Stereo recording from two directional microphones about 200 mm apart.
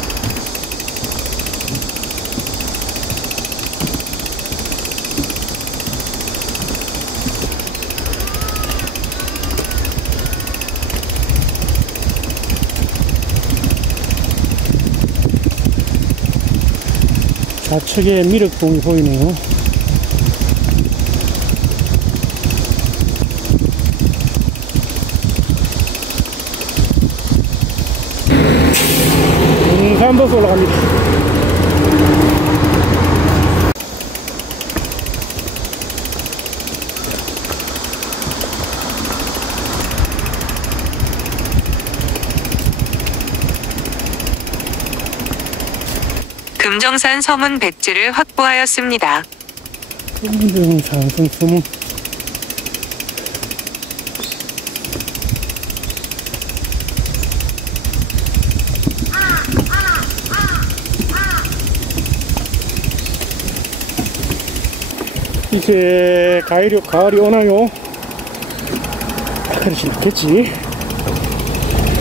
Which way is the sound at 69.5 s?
35° right (ahead or behind).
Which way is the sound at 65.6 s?
35° right (ahead or behind).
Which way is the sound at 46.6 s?
5° left (ahead or behind).